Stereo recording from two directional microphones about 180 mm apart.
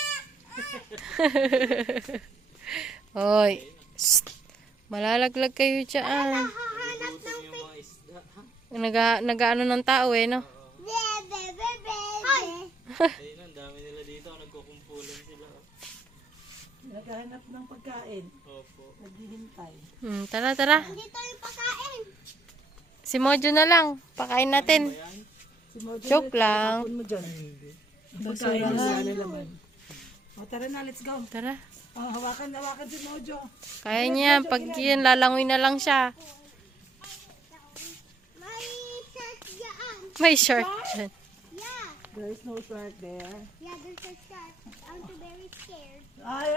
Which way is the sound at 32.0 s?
40° left (ahead or behind).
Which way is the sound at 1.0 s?
5° right (ahead or behind).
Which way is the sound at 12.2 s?
5° right (ahead or behind).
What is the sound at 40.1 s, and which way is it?
Speech, centre (ahead or behind).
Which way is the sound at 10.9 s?
5° left (ahead or behind).